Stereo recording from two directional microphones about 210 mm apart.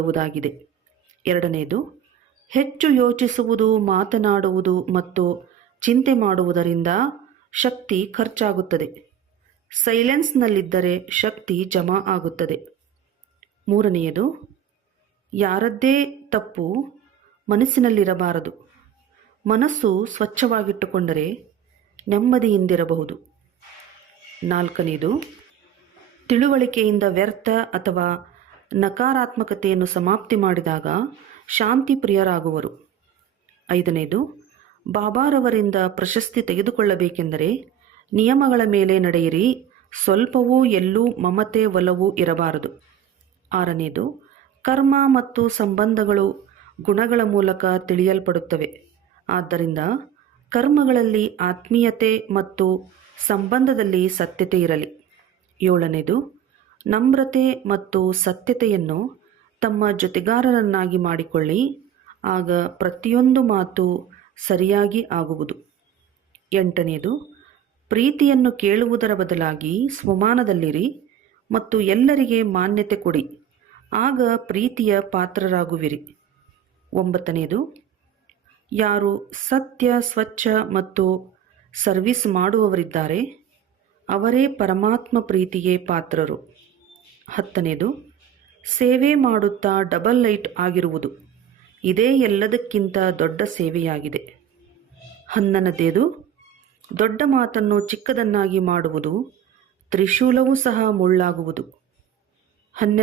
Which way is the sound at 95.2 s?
40° right (ahead or behind).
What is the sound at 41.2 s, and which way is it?
Speech, 40° right (ahead or behind).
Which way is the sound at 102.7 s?
40° right (ahead or behind).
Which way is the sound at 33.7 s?
35° right (ahead or behind).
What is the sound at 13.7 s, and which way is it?
Speech, 35° right (ahead or behind).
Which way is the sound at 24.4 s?
35° right (ahead or behind).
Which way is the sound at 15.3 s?
40° right (ahead or behind).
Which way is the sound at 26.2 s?
35° right (ahead or behind).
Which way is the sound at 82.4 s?
35° right (ahead or behind).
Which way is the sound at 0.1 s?
35° right (ahead or behind).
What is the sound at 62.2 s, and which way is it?
Speech, 35° right (ahead or behind).